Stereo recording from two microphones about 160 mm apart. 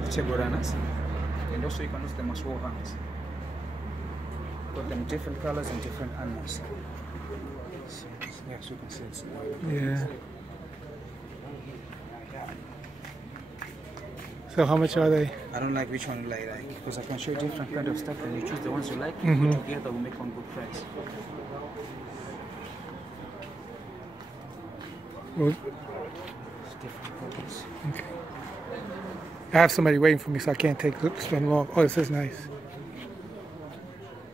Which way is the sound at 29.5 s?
Centre (ahead or behind).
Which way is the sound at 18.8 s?
Centre (ahead or behind).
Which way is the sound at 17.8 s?
20° right (ahead or behind).